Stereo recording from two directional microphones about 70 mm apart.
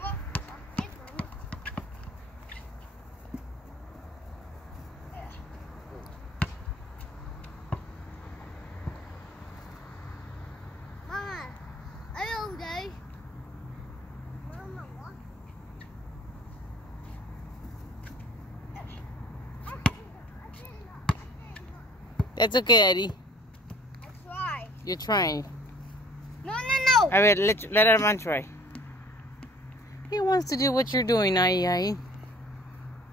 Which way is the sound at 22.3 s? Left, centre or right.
Left.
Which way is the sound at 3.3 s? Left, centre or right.
Centre.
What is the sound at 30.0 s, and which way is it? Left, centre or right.
Speech, left.